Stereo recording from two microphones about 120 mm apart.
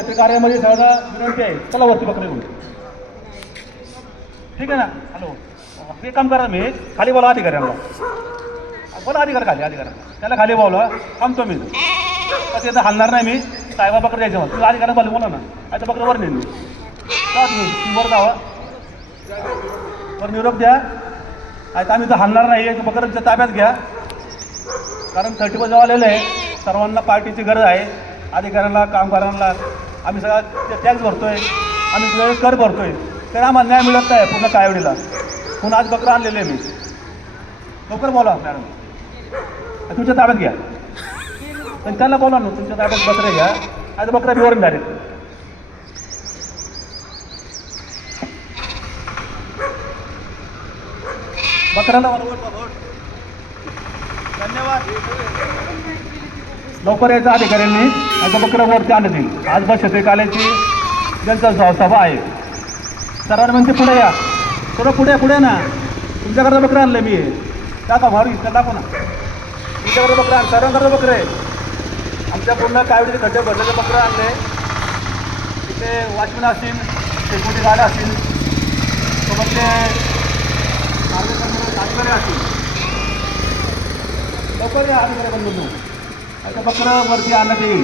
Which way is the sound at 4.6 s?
10° right (ahead or behind).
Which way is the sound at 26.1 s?
10° right (ahead or behind).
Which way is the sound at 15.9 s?
Centre (ahead or behind).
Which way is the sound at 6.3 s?
5° right (ahead or behind).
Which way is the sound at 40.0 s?
Centre (ahead or behind).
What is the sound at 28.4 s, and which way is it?
A man's voice, 15° left (ahead or behind).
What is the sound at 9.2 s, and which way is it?
A man's voice, 5° right (ahead or behind).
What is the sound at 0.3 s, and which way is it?
A man's voice, 85° left.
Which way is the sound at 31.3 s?
10° right (ahead or behind).